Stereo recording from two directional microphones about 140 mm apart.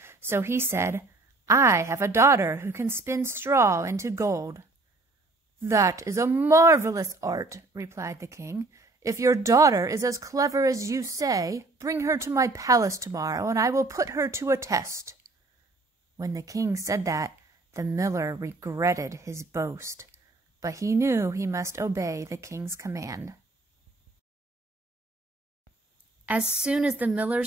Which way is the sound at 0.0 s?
15° right (ahead or behind).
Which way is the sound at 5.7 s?
20° right (ahead or behind).